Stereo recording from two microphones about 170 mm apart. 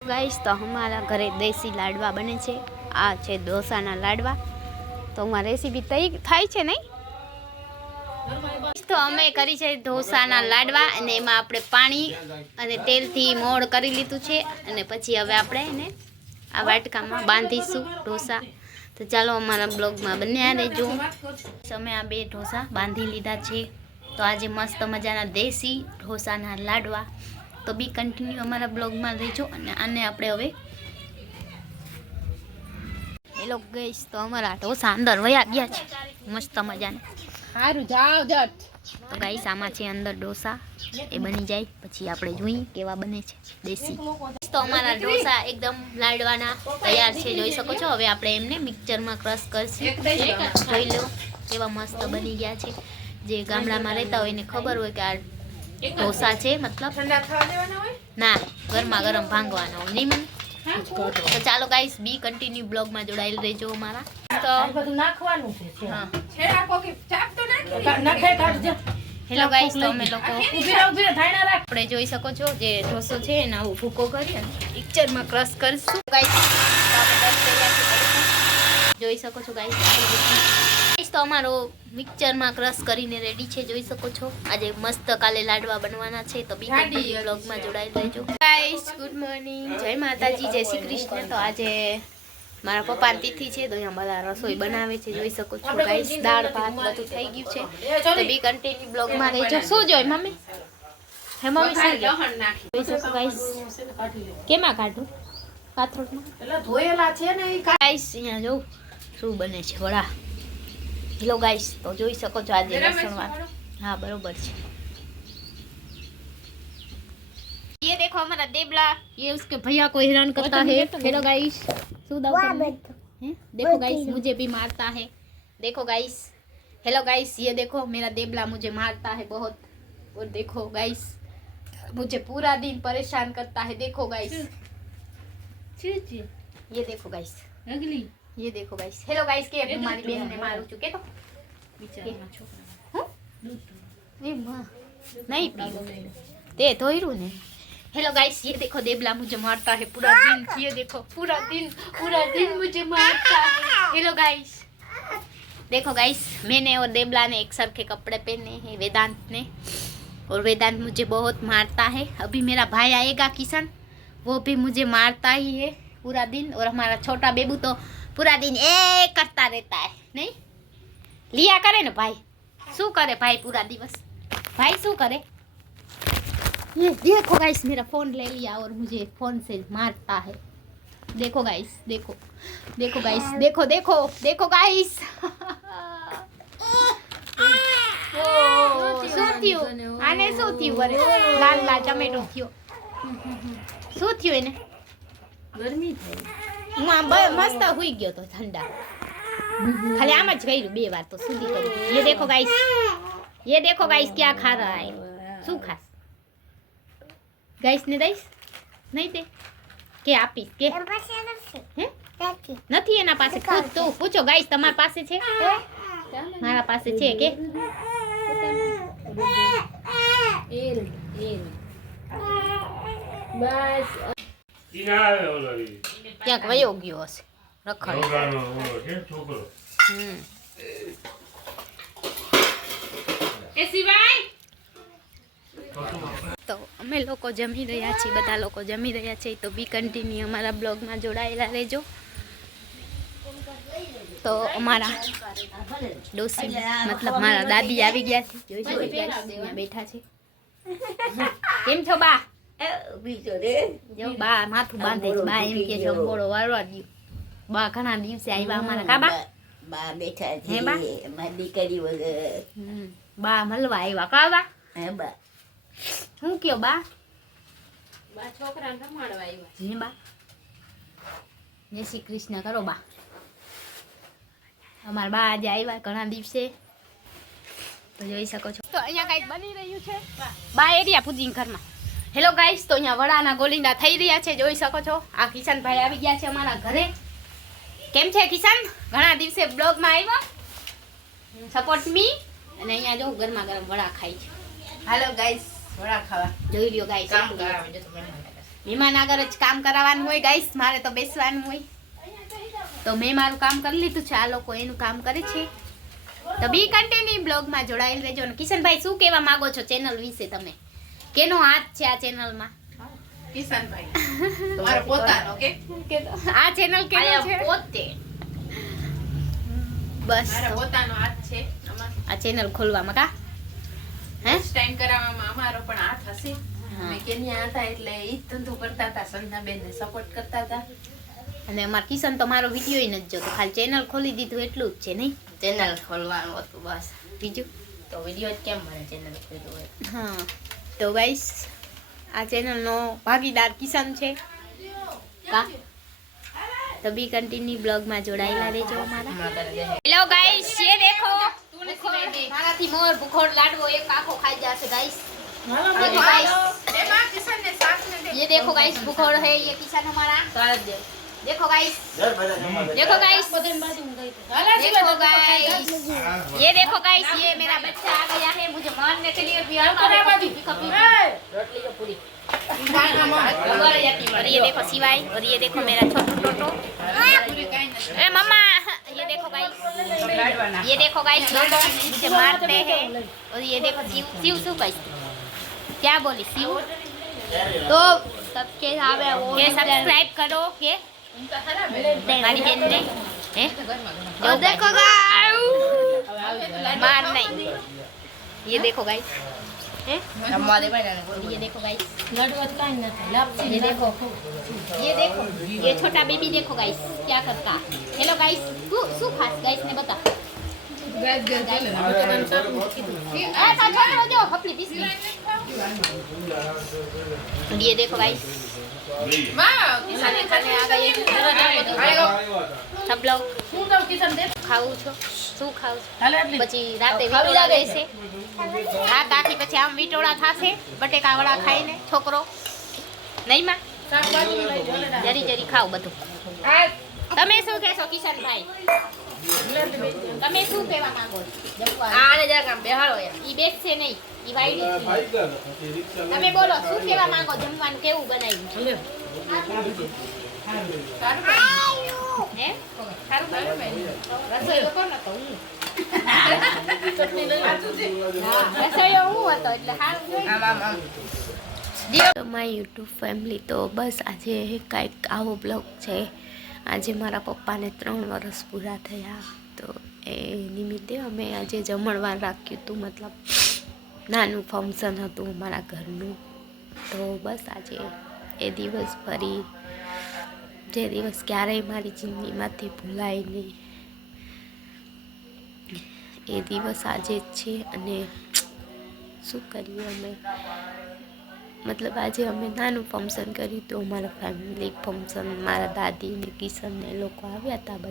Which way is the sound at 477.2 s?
5° right (ahead or behind).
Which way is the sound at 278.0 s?
10° left (ahead or behind).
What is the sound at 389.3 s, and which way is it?
A woman's voice, 10° right (ahead or behind).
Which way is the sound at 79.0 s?
Centre (ahead or behind).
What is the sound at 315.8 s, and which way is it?
A woman's voice, 15° right (ahead or behind).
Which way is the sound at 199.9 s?
35° right (ahead or behind).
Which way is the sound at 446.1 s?
30° left (ahead or behind).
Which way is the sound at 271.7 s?
20° left (ahead or behind).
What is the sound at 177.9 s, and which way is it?
A woman's voice, 40° right (ahead or behind).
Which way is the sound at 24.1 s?
5° left (ahead or behind).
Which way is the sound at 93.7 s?
15° right (ahead or behind).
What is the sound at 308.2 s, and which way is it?
A woman's voice, 15° right (ahead or behind).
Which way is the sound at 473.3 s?
5° left (ahead or behind).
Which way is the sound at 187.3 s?
90° left.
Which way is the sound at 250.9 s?
10° right (ahead or behind).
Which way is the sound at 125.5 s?
5° right (ahead or behind).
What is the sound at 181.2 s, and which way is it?
A woman's voice, 35° right (ahead or behind).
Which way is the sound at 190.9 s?
90° left.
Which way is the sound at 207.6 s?
40° right (ahead or behind).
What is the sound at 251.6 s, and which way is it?
A woman's voice, 15° left (ahead or behind).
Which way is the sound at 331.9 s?
15° right (ahead or behind).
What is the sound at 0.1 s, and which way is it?
A woman's voice, 5° left (ahead or behind).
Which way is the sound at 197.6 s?
35° right (ahead or behind).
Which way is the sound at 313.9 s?
15° right (ahead or behind).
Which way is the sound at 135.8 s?
60° left (ahead or behind).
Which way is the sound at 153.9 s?
15° right (ahead or behind).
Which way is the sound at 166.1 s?
10° left (ahead or behind).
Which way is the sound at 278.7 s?
5° right (ahead or behind).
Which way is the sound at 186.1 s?
90° left.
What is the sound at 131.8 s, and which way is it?
A woman's voice, centre (ahead or behind).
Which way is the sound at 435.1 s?
10° left (ahead or behind).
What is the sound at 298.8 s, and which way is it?
A woman's voice, 30° right (ahead or behind).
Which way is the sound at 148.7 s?
10° right (ahead or behind).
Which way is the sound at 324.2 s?
15° right (ahead or behind).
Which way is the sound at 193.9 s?
10° right (ahead or behind).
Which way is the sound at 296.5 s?
30° right (ahead or behind).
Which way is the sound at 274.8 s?
15° left (ahead or behind).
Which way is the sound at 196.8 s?
25° right (ahead or behind).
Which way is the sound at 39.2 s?
Centre (ahead or behind).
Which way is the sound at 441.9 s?
5° left (ahead or behind).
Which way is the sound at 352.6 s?
30° left (ahead or behind).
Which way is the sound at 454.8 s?
35° left (ahead or behind).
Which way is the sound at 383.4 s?
5° right (ahead or behind).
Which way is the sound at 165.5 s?
10° left (ahead or behind).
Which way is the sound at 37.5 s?
50° right (ahead or behind).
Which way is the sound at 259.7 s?
20° right (ahead or behind).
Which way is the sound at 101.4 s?
Centre (ahead or behind).